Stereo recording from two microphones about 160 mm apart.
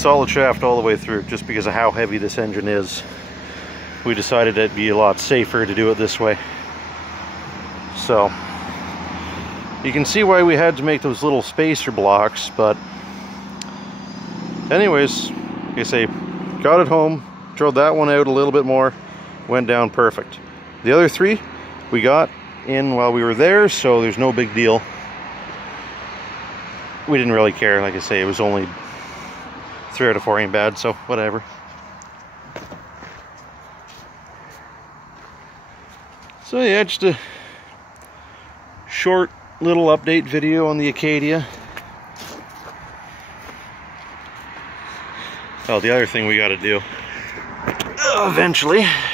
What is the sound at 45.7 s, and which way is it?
Speech, 10° left (ahead or behind).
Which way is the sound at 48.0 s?
Centre (ahead or behind).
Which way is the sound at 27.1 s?
5° right (ahead or behind).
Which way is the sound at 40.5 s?
15° left (ahead or behind).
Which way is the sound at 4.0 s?
Centre (ahead or behind).